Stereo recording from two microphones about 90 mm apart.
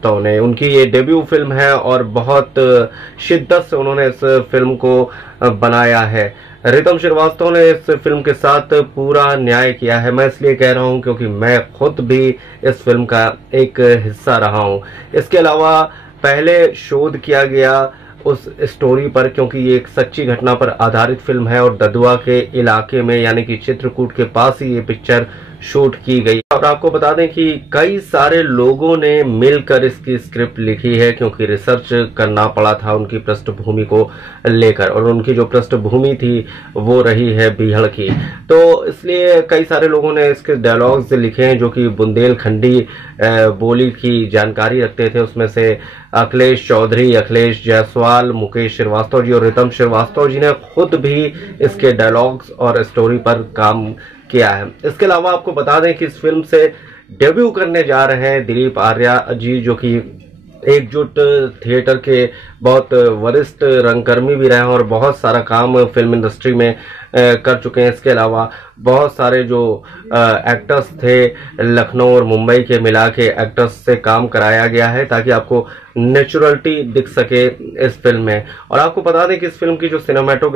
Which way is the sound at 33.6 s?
40° right (ahead or behind).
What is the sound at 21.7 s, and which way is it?
Speech, 20° right (ahead or behind).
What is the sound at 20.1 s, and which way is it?
Speech, 25° right (ahead or behind).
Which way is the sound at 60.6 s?
25° right (ahead or behind).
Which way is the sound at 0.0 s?
30° right (ahead or behind).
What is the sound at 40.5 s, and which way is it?
Speech, 30° right (ahead or behind).